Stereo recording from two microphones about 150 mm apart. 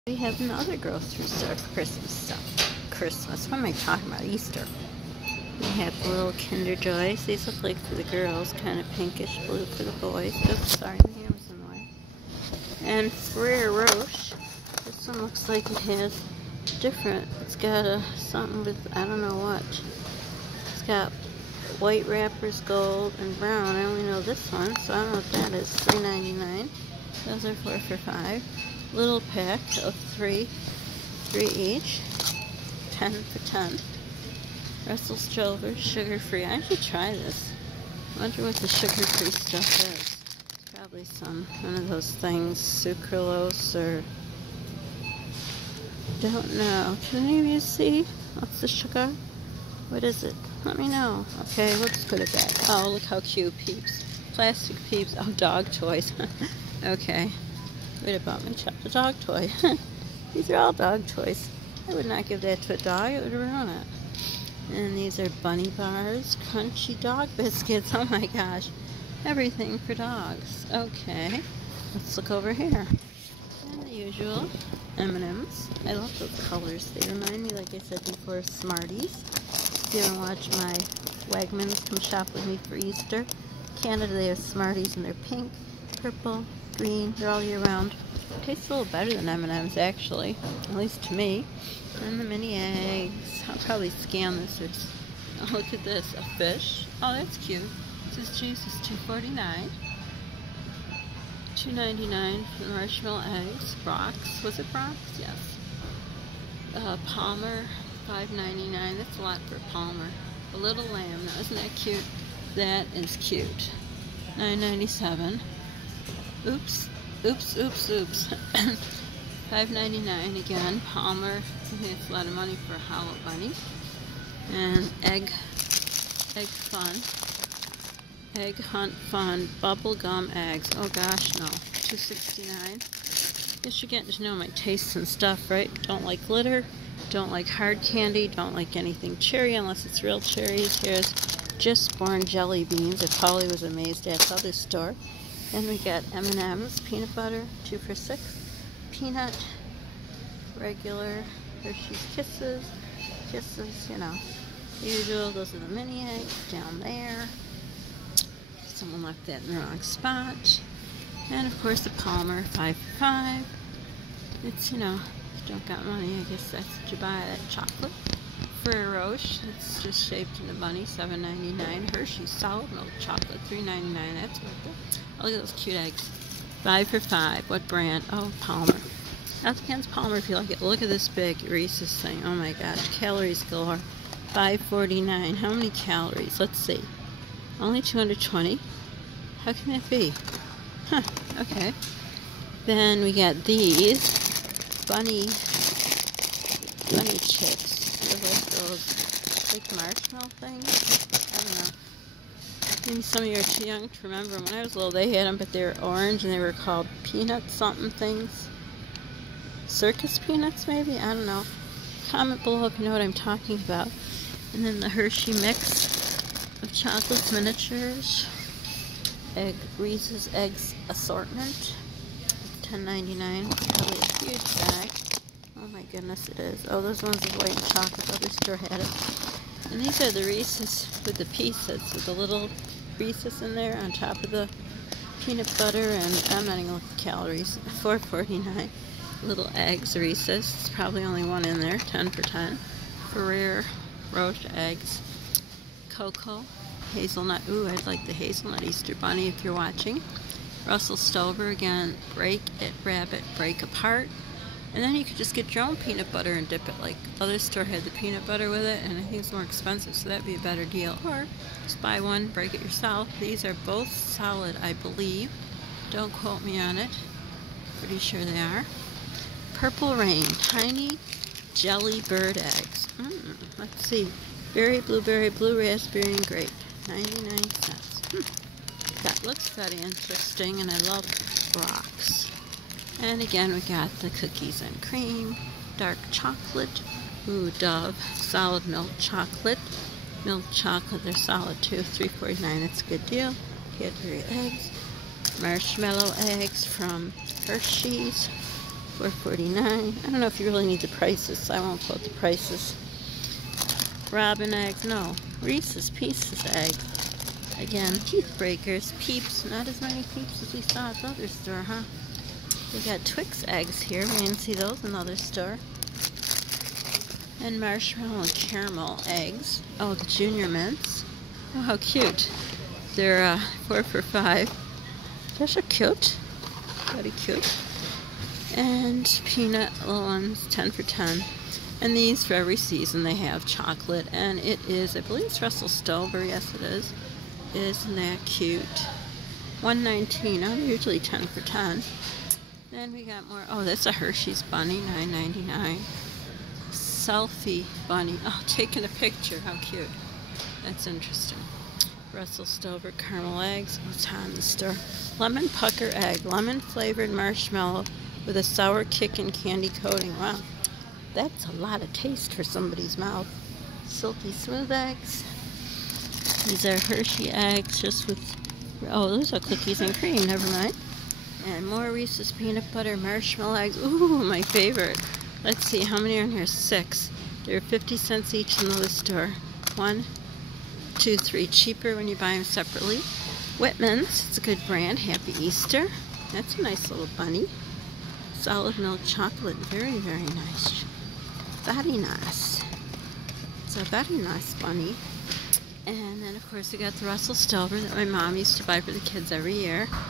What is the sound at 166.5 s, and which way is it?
Speech, 25° right (ahead or behind).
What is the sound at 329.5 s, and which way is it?
Speech, 15° right (ahead or behind).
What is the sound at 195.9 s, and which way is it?
Crumpling, 45° left (ahead or behind).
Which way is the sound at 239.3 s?
15° right (ahead or behind).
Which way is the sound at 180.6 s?
10° right (ahead or behind).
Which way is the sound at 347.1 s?
25° right (ahead or behind).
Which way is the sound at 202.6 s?
25° left (ahead or behind).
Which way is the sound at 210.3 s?
25° right (ahead or behind).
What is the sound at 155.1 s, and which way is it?
Speech, 5° right (ahead or behind).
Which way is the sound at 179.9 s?
30° right (ahead or behind).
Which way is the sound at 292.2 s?
30° right (ahead or behind).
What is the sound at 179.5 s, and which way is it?
Speech, 10° right (ahead or behind).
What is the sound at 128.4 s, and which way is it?
A woman's voice, 20° right (ahead or behind).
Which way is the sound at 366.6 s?
5° left (ahead or behind).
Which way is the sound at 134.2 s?
30° right (ahead or behind).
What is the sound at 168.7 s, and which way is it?
Speech, 45° right (ahead or behind).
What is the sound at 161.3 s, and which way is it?
Speech, 25° right (ahead or behind).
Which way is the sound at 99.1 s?
25° right (ahead or behind).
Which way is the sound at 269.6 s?
25° right (ahead or behind).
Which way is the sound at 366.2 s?
25° left (ahead or behind).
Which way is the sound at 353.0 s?
15° right (ahead or behind).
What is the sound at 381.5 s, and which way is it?
Speech, centre (ahead or behind).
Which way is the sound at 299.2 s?
15° right (ahead or behind).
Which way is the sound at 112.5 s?
45° right (ahead or behind).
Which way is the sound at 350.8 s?
25° right (ahead or behind).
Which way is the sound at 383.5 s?
10° right (ahead or behind).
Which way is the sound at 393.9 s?
25° right (ahead or behind).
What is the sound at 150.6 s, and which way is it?
Speech, 25° right (ahead or behind).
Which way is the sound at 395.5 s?
20° right (ahead or behind).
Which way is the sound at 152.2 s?
15° right (ahead or behind).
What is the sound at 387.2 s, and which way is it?
Speech, 20° right (ahead or behind).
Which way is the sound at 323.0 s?
10° right (ahead or behind).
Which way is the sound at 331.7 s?
20° right (ahead or behind).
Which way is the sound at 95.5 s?
35° right (ahead or behind).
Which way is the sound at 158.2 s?
5° left (ahead or behind).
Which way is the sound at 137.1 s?
10° right (ahead or behind).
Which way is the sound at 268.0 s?
40° right (ahead or behind).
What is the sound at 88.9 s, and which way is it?
Speech, centre (ahead or behind).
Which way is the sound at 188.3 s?
25° right (ahead or behind).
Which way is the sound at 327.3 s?
45° right (ahead or behind).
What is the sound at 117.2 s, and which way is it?
Speech, 40° right (ahead or behind).